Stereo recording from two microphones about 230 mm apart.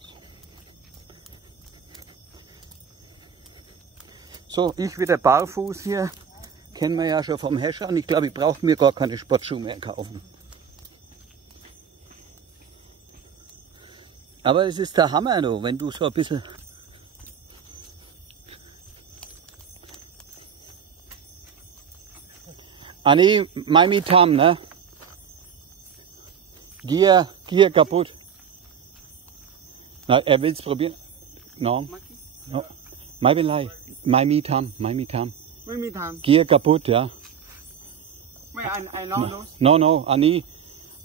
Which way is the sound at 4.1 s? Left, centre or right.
Centre.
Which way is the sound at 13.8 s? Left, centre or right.
Right.